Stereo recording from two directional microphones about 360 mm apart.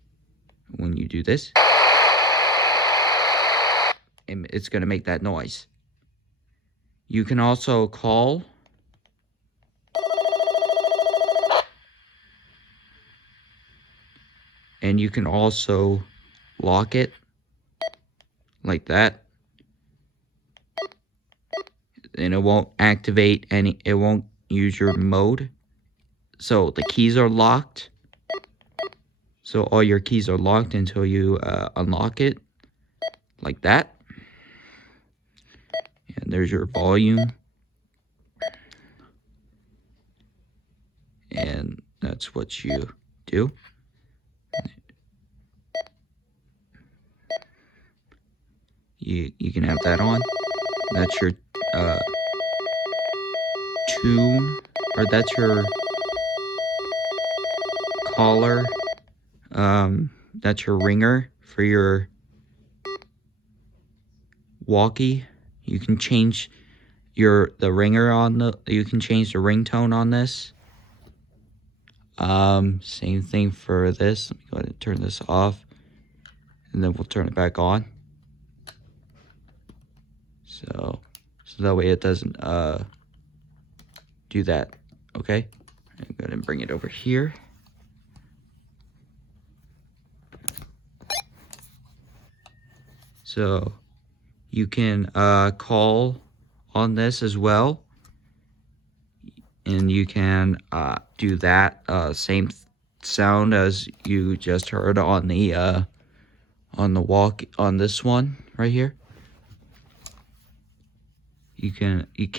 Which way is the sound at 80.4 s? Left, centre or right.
Centre.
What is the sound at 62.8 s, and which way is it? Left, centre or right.
Telephone dialing, centre.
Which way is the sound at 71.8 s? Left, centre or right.
Centre.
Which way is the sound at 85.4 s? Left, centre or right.
Centre.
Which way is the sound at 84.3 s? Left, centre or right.
Centre.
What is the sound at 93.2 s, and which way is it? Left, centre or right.
Speech, centre.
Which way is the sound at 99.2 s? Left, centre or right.
Centre.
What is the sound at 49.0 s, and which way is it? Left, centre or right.
Telephone bell ringing, centre.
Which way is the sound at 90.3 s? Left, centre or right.
Left.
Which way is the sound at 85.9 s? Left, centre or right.
Centre.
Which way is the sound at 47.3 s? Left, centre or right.
Centre.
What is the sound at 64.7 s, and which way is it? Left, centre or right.
Speech, centre.